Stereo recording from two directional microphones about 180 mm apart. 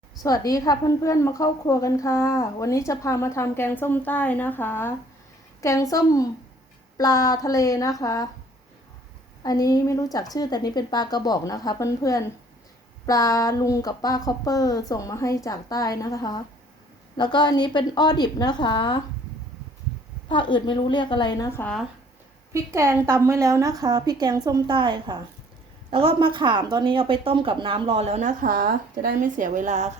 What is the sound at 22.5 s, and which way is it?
A woman's voice, 15° right (ahead or behind).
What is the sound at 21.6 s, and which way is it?
Speech, 5° left (ahead or behind).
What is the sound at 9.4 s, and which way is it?
A woman's voice, 20° left (ahead or behind).